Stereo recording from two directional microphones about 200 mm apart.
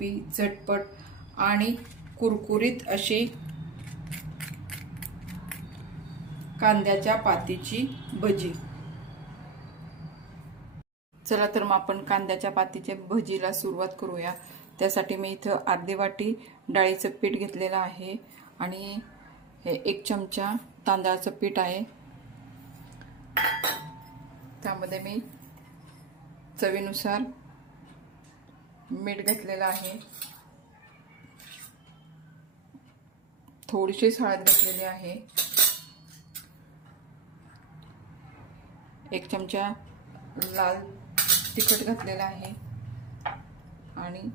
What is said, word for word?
झटपट आणि कुरकुरीत अशी कांद्याच्या पातीची भजी। चला तर मग आपण कांद्याच्या पातीच्या भजीला सुरुवात करूया। त्यासाठी मी इथं अर्धी वाटी डाळीचं पीठ घेतलेलं आहे आणि हे एक चमचा तांदळाचं पीठ आहे। त्यामध्ये मी चवीनुसार मीठ घातलेलं आहे, थोडीशी हळद घातलेली आहे, एक चमचा लाल तिखट घातलेला आहे आणि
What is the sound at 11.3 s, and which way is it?
A woman's voice, 35° right (ahead or behind).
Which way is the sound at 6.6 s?
40° right (ahead or behind).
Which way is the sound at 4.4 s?
Centre (ahead or behind).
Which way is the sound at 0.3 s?
45° right (ahead or behind).